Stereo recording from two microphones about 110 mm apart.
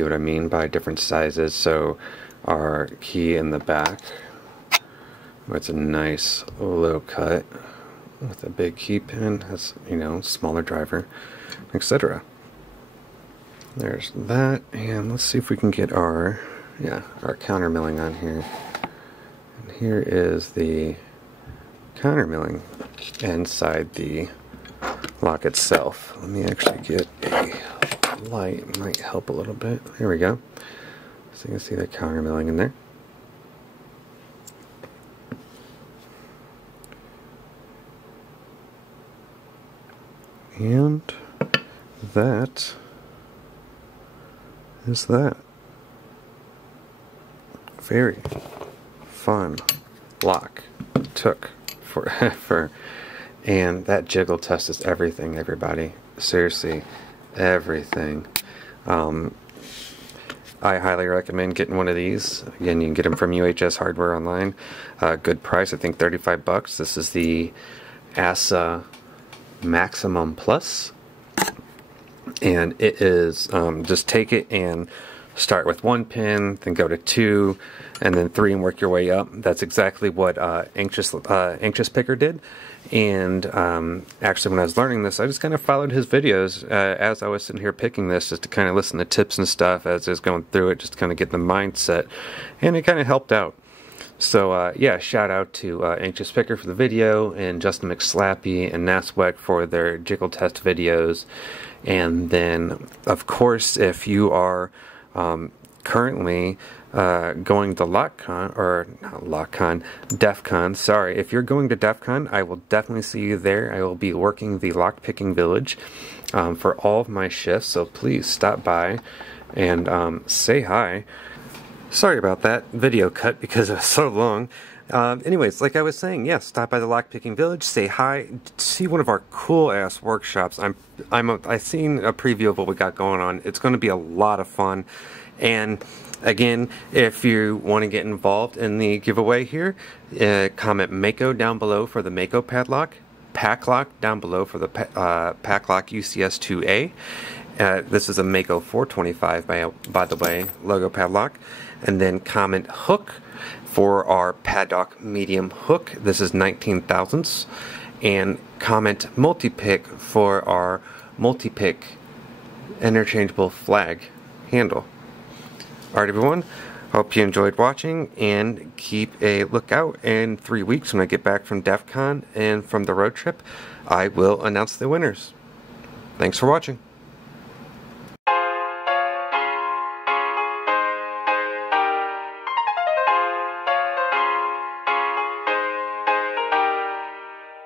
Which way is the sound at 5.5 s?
15° right (ahead or behind).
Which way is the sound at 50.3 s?
15° right (ahead or behind).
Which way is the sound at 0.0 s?
15° right (ahead or behind).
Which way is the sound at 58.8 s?
20° right (ahead or behind).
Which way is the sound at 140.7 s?
10° right (ahead or behind).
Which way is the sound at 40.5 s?
15° right (ahead or behind).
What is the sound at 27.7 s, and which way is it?
Speech, 5° right (ahead or behind).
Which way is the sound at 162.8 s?
10° right (ahead or behind).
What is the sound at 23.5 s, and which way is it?
Speech, 10° right (ahead or behind).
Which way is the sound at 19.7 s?
15° right (ahead or behind).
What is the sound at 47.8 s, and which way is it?
Speech, 25° right (ahead or behind).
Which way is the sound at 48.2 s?
Centre (ahead or behind).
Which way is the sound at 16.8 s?
10° right (ahead or behind).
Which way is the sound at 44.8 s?
25° right (ahead or behind).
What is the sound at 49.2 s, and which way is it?
Speech, 30° right (ahead or behind).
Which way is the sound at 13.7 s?
10° right (ahead or behind).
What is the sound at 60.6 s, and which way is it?
Speech, 20° right (ahead or behind).